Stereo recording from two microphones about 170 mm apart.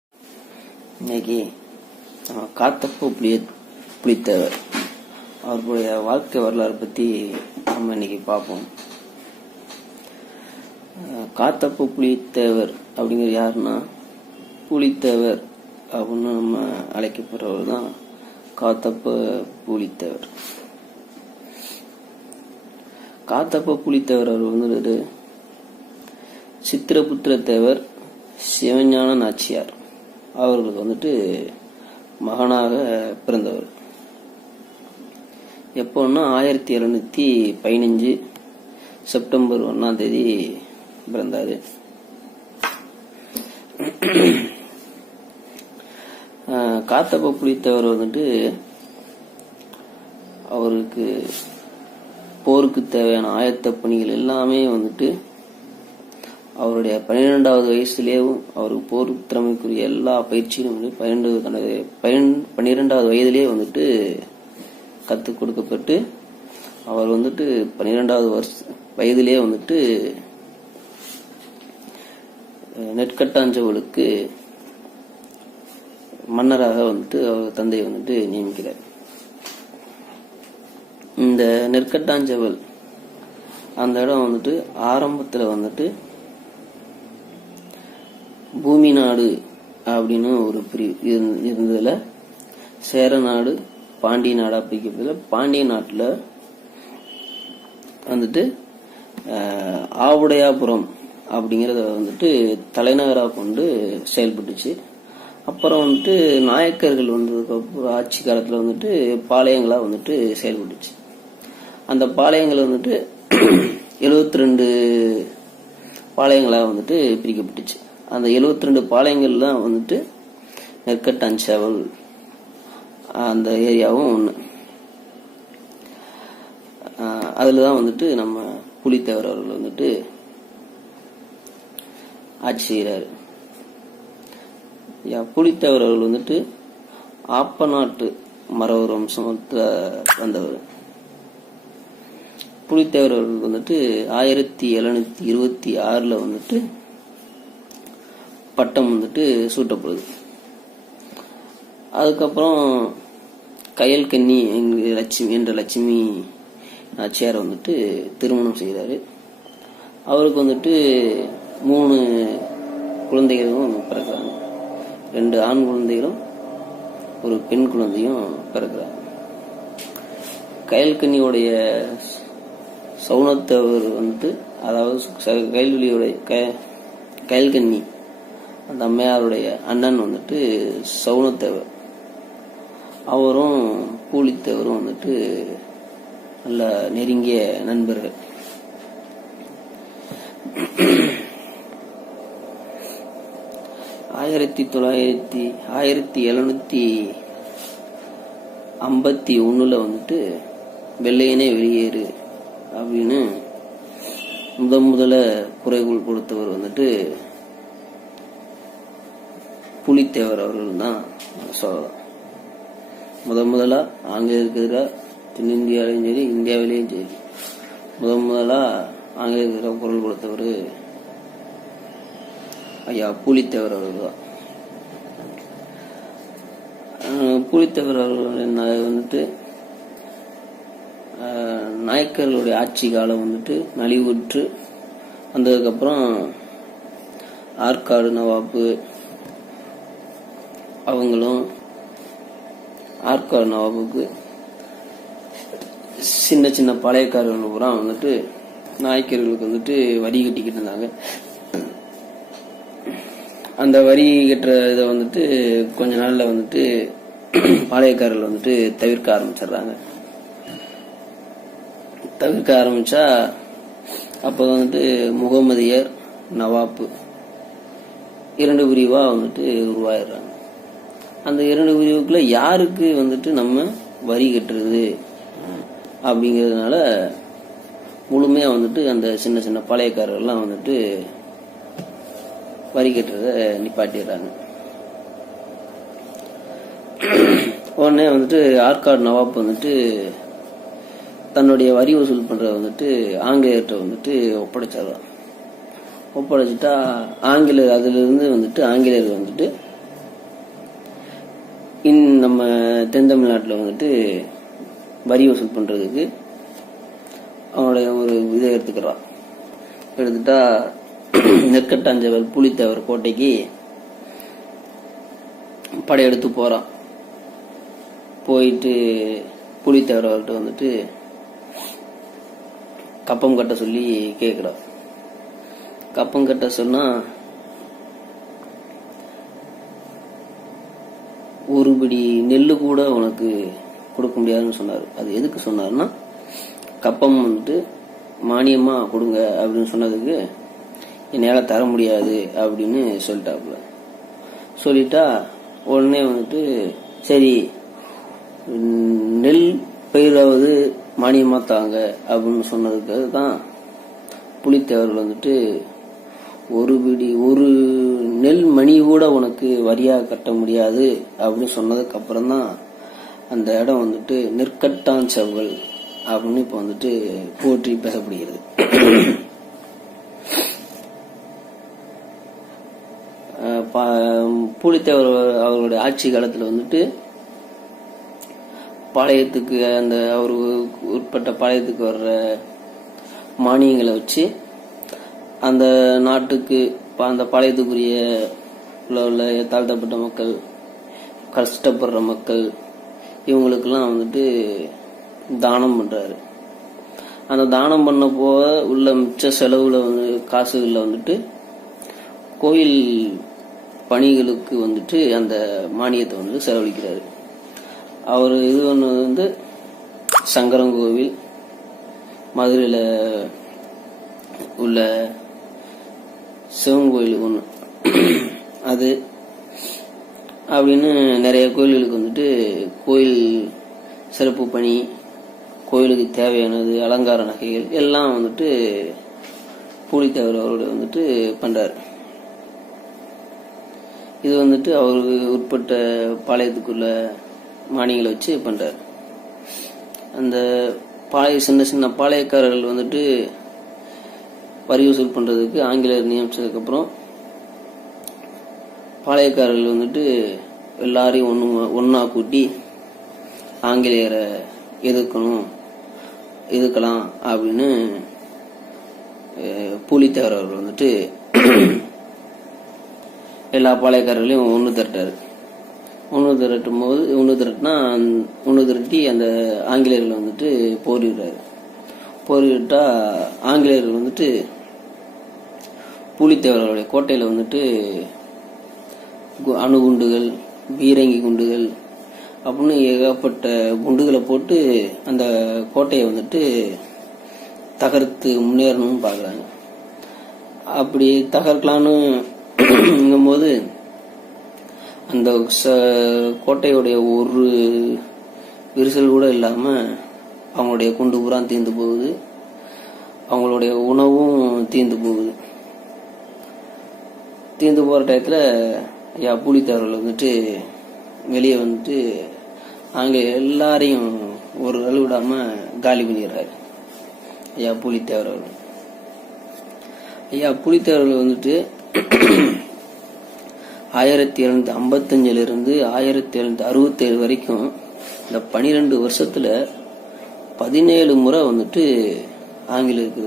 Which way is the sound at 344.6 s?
10° left (ahead or behind).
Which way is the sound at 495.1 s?
55° right (ahead or behind).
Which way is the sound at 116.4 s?
10° left (ahead or behind).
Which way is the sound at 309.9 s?
Centre (ahead or behind).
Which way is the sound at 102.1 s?
10° left (ahead or behind).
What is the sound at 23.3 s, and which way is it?
Speech, 5° left (ahead or behind).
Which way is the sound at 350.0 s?
15° left (ahead or behind).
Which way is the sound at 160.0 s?
10° left (ahead or behind).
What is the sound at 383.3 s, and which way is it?
A man's voice, 10° left (ahead or behind).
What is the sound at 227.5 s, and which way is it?
Speech, 10° left (ahead or behind).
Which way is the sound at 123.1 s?
10° left (ahead or behind).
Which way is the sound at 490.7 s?
5° left (ahead or behind).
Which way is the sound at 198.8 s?
10° left (ahead or behind).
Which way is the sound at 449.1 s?
5° left (ahead or behind).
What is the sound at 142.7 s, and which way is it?
A man's voice, 10° left (ahead or behind).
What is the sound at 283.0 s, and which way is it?
A man's voice, 10° left (ahead or behind).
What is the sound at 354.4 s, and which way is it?
Speech, 10° left (ahead or behind).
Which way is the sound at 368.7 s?
10° left (ahead or behind).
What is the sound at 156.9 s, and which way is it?
A man's voice, 10° left (ahead or behind).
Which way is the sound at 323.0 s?
10° left (ahead or behind).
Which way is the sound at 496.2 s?
10° left (ahead or behind).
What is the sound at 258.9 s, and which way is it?
Speech, 10° left (ahead or behind).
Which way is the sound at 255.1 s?
10° left (ahead or behind).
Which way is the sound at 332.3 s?
10° left (ahead or behind).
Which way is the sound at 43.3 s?
10° left (ahead or behind).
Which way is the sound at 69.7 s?
60° right (ahead or behind).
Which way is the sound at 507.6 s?
10° left (ahead or behind).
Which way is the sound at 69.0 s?
55° right (ahead or behind).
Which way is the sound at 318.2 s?
10° left (ahead or behind).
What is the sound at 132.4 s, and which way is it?
Speech, 10° left (ahead or behind).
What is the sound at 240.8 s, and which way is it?
A man's voice, 5° left (ahead or behind).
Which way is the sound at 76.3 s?
10° left (ahead or behind).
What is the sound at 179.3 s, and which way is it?
Speech, 55° right (ahead or behind).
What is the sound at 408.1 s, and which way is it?
A man's voice, 10° left (ahead or behind).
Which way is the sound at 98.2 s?
5° left (ahead or behind).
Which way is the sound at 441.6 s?
Centre (ahead or behind).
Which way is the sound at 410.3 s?
Centre (ahead or behind).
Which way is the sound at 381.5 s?
55° right (ahead or behind).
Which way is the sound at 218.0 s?
10° left (ahead or behind).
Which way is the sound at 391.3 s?
10° left (ahead or behind).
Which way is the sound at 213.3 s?
5° left (ahead or behind).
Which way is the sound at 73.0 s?
10° left (ahead or behind).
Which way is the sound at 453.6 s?
5° left (ahead or behind).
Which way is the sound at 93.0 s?
10° left (ahead or behind).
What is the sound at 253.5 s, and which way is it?
A man's voice, 10° left (ahead or behind).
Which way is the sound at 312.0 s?
10° left (ahead or behind).